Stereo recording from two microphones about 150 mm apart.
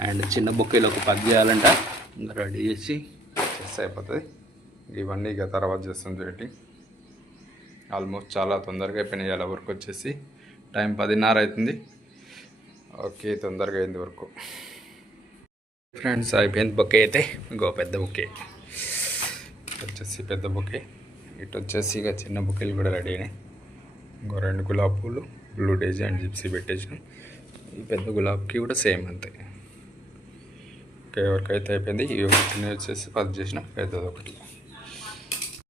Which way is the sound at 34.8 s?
Centre (ahead or behind).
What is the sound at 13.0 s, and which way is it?
Speech, 5° right (ahead or behind).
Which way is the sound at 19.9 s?
Centre (ahead or behind).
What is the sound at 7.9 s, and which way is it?
Speech, centre (ahead or behind).